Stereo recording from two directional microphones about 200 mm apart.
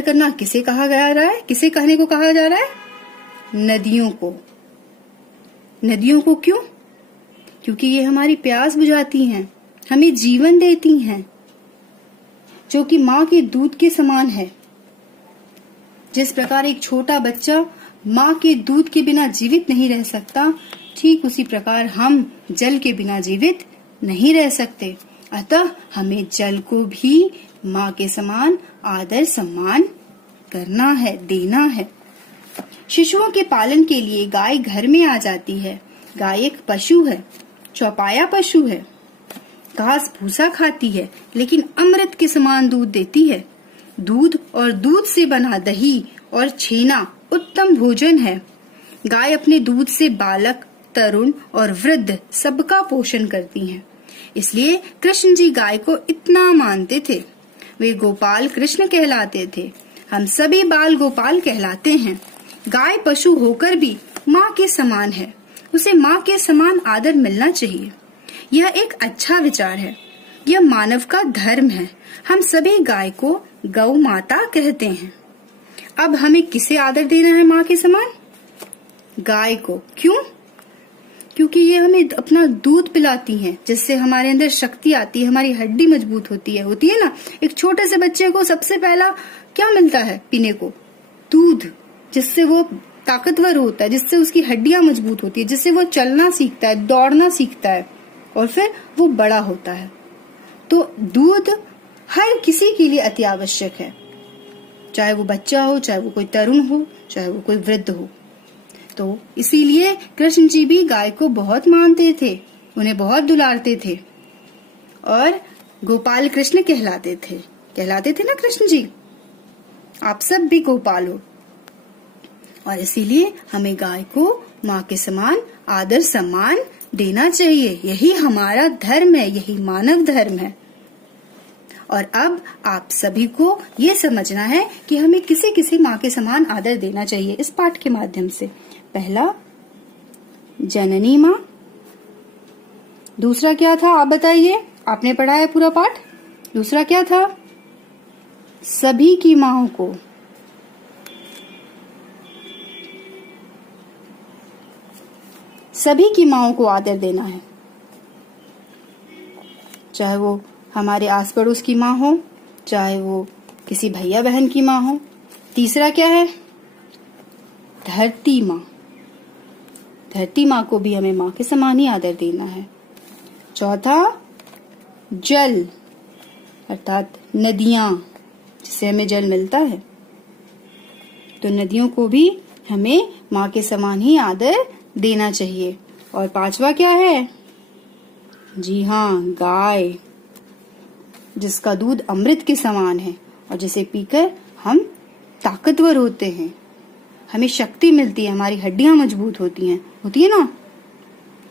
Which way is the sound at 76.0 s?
55° left (ahead or behind).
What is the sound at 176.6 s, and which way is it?
Speech, 25° left (ahead or behind).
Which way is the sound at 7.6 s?
45° left (ahead or behind).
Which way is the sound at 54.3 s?
55° left (ahead or behind).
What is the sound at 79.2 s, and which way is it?
Speech, 50° left (ahead or behind).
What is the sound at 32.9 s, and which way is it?
A woman's voice, 40° left (ahead or behind).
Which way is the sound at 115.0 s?
50° left (ahead or behind).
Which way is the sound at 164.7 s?
20° left (ahead or behind).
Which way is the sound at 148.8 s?
20° left (ahead or behind).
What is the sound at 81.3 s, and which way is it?
Speech, 50° left (ahead or behind).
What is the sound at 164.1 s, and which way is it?
Speech, 30° left (ahead or behind).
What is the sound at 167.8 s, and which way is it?
Speech, 30° left (ahead or behind).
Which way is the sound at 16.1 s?
50° left (ahead or behind).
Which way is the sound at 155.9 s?
25° left (ahead or behind).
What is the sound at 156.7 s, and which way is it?
Speech, 25° left (ahead or behind).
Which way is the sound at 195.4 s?
Centre (ahead or behind).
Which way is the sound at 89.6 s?
45° left (ahead or behind).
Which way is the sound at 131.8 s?
45° left (ahead or behind).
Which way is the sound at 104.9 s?
50° left (ahead or behind).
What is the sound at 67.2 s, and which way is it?
Speech, 50° left (ahead or behind).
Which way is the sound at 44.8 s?
50° left (ahead or behind).